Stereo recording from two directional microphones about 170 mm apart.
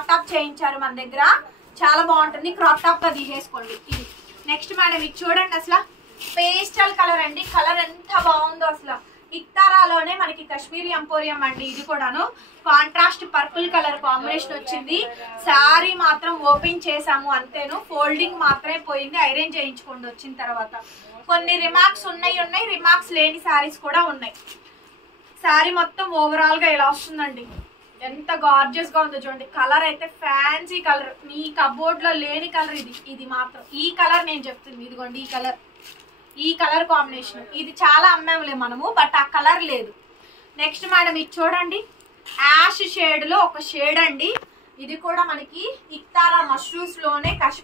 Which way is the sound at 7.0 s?
15° right (ahead or behind).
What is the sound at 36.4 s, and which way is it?
A woman's voice, 10° right (ahead or behind).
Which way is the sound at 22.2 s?
20° right (ahead or behind).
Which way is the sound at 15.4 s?
10° right (ahead or behind).